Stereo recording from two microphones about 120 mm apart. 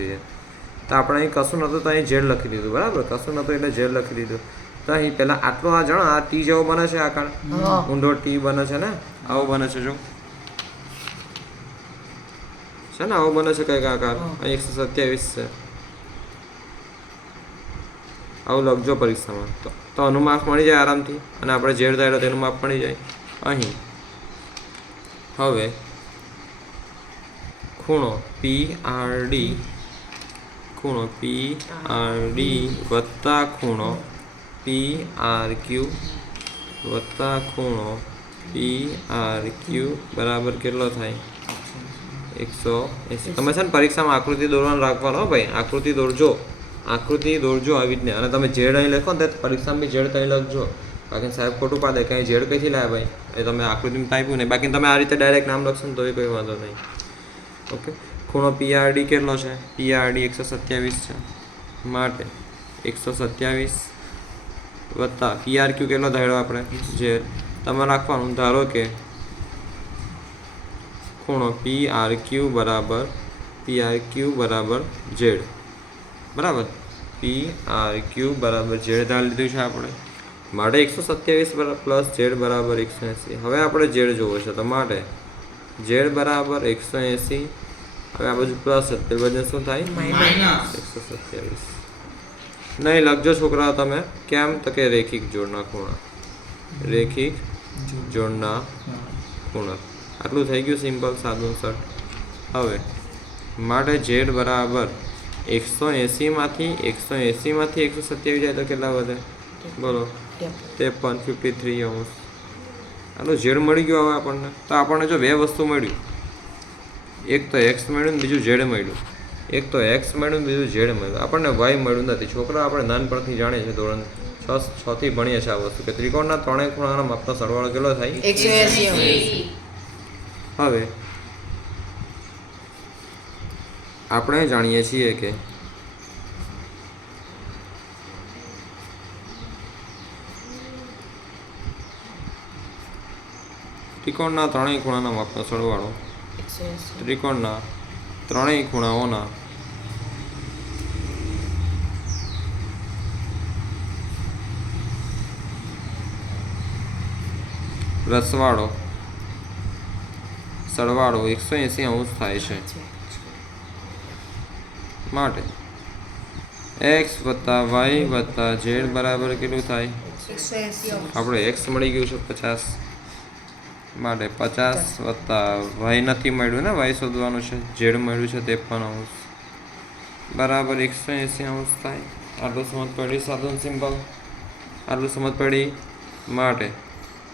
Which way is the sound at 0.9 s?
20° right (ahead or behind).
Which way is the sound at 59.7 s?
15° right (ahead or behind).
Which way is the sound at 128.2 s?
70° right (ahead or behind).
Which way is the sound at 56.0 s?
Centre (ahead or behind).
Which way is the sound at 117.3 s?
5° left (ahead or behind).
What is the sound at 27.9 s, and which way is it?
Speech, 10° right (ahead or behind).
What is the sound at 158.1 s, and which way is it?
Speech, 10° left (ahead or behind).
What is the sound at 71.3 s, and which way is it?
Speech, 5° left (ahead or behind).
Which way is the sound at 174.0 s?
5° left (ahead or behind).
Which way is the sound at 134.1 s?
20° left (ahead or behind).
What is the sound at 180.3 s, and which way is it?
Speech, 10° left (ahead or behind).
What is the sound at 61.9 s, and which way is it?
A man's voice, 10° left (ahead or behind).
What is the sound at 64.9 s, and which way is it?
A man's voice, 10° left (ahead or behind).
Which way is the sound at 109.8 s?
5° left (ahead or behind).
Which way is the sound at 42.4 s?
5° left (ahead or behind).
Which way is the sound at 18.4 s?
15° left (ahead or behind).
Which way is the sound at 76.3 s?
10° left (ahead or behind).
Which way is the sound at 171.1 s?
5° right (ahead or behind).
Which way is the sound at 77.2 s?
15° right (ahead or behind).